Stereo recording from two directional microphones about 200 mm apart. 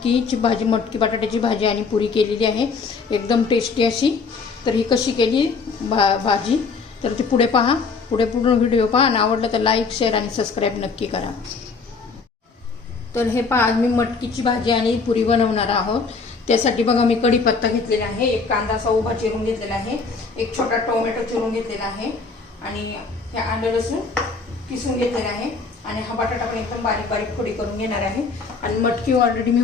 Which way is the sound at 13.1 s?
10° left (ahead or behind).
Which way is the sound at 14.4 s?
25° left (ahead or behind).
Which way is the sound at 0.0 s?
30° left (ahead or behind).